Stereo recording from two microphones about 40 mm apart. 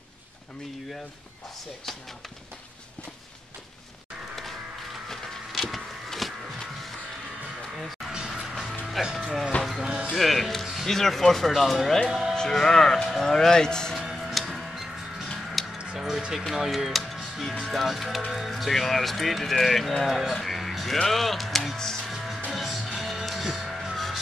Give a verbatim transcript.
How many do you have? Six now. Yeah, good. These are four for a dollar, right? Sure. All right. So we're taking all your speed stock. Taking a lot of speed today. Yeah. There you go. Thanks.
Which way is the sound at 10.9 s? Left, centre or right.
Centre.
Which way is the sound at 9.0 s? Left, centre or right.
Centre.